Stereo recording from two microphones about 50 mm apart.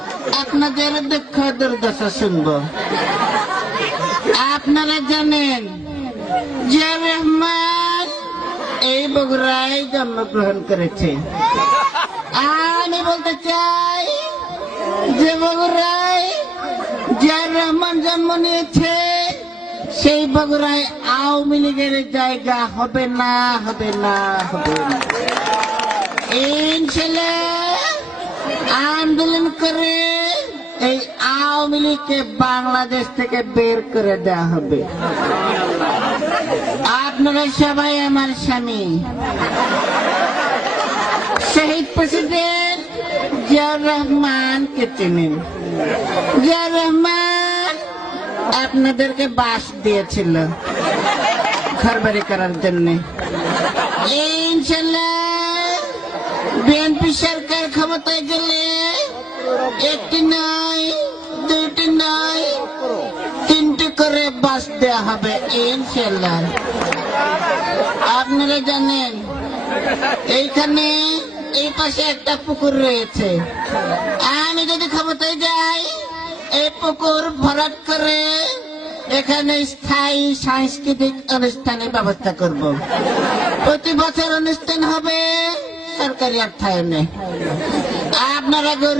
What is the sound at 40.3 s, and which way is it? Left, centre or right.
Chatter, centre.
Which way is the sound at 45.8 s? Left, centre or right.
Centre.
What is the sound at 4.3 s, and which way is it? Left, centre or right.
A man's voice, centre.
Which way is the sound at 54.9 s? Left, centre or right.
Centre.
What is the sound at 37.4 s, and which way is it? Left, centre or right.
Music, centre.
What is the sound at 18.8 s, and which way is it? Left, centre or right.
Female singing, centre.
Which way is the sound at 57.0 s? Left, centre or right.
Centre.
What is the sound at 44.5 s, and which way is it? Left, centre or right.
Music, centre.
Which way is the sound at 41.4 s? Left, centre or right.
Centre.